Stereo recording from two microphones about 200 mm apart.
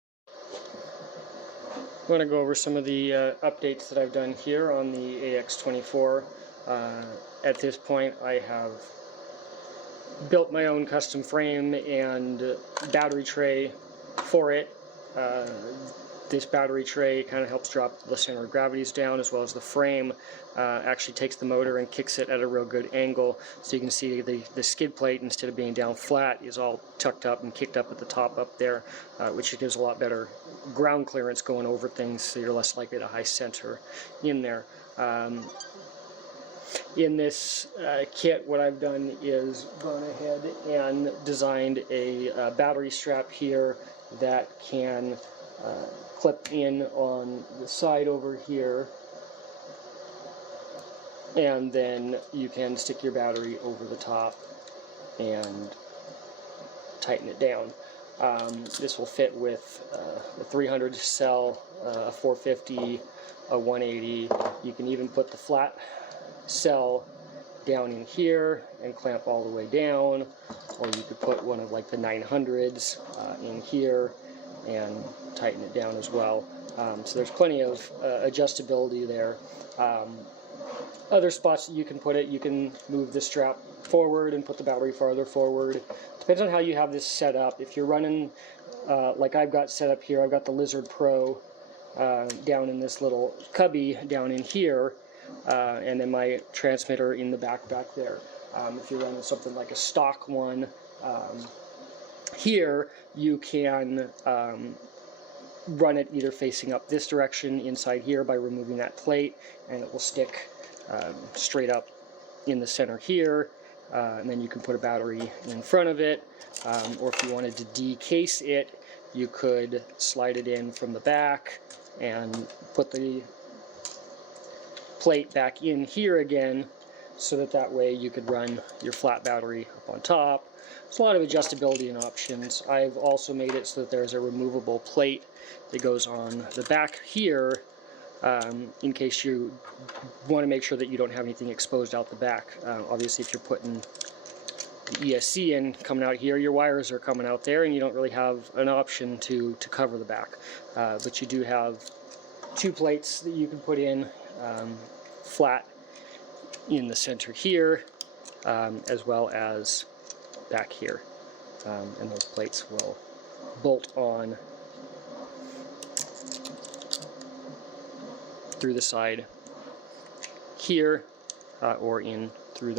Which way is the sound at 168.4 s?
60° right (ahead or behind).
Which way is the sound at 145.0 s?
55° right (ahead or behind).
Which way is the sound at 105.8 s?
60° right (ahead or behind).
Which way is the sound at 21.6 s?
60° right (ahead or behind).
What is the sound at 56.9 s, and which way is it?
Speech, 60° right (ahead or behind).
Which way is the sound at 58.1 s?
50° right (ahead or behind).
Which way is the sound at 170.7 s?
60° right (ahead or behind).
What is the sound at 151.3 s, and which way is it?
Speech, 55° right (ahead or behind).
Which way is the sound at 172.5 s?
40° right (ahead or behind).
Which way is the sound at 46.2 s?
55° right (ahead or behind).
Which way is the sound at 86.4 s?
50° right (ahead or behind).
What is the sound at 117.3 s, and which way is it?
Speech, 60° right (ahead or behind).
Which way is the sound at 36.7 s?
65° right (ahead or behind).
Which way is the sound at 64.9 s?
55° right (ahead or behind).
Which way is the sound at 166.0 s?
30° right (ahead or behind).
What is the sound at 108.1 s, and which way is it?
Speech, 55° right (ahead or behind).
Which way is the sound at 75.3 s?
60° right (ahead or behind).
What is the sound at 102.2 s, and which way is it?
Speech, 60° right (ahead or behind).